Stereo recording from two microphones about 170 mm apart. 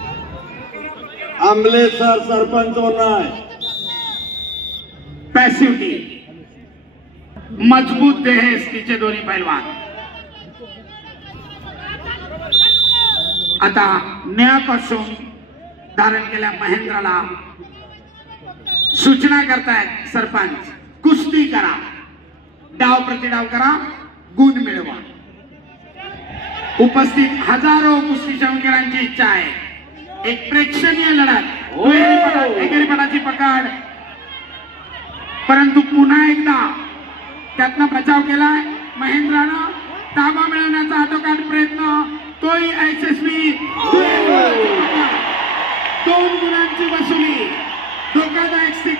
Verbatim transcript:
आमले सर सरपंच ఉన్నాయి passive team मजबूत देह है इसके दोन्ही पैलवान आता नया कसून धारण केल्या महेंद्रला सूचना करतायत सरपंच कुस्ती करा डाव प्रतिडाव करा गुण मिळवा उपस्थित हजारो कुस्ती शौकीनांची इच्छा आहे एक प्रेक्षणीय लढत एकेरीपणाची पकड परंतु पुन्हा एकदा त्यातनं बचाव केलाय महेंद्रानं ताबा मिळवण्याचा आटोकाट प्रयत्न तोही यशस्वी दोन गुणांची वसुली धोकादायक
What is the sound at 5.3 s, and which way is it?
A man's voice, 15° right (ahead or behind).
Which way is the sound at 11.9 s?
40° left (ahead or behind).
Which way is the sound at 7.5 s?
5° right (ahead or behind).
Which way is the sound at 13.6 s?
15° right (ahead or behind).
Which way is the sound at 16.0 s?
15° right (ahead or behind).